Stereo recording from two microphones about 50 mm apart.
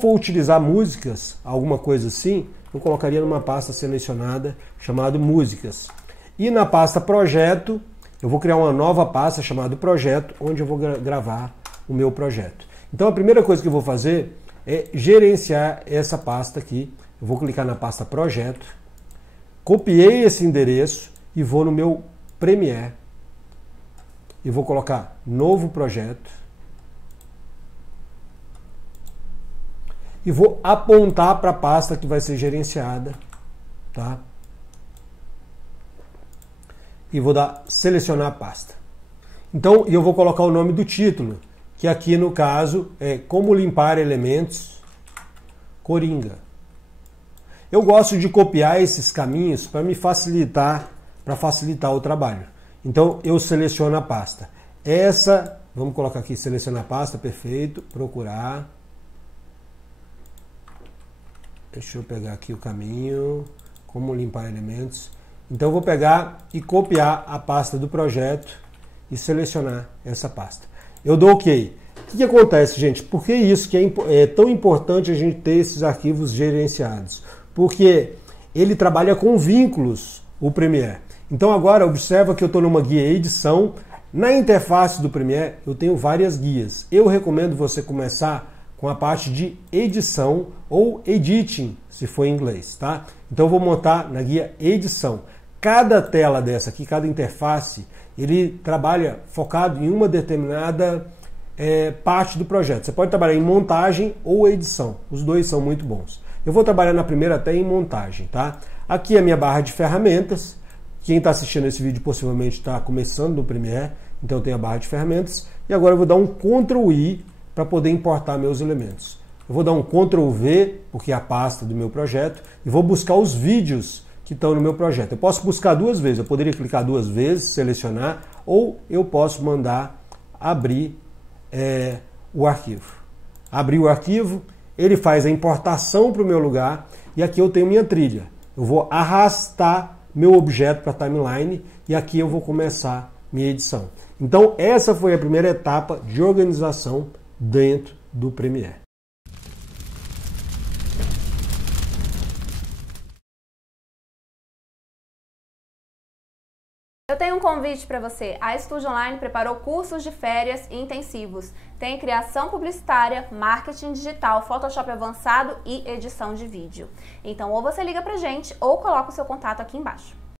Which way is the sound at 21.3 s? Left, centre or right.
Right.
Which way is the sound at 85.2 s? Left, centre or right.
Right.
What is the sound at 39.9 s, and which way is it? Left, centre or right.
Speech, right.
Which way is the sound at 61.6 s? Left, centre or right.
Right.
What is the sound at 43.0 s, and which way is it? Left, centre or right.
Speech, right.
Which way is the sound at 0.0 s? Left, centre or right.
Right.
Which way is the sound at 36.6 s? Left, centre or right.
Right.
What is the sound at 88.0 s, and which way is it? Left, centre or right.
A man's voice, right.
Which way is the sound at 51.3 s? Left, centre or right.
Right.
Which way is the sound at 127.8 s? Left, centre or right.
Right.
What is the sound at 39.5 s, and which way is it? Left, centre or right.
A man's voice, right.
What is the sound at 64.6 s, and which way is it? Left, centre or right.
A man's voice, right.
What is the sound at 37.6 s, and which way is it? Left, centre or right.
Speech, right.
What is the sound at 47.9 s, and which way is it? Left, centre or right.
Speech, right.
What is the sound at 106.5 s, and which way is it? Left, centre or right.
Speech, right.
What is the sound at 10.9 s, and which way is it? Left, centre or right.
Speech, right.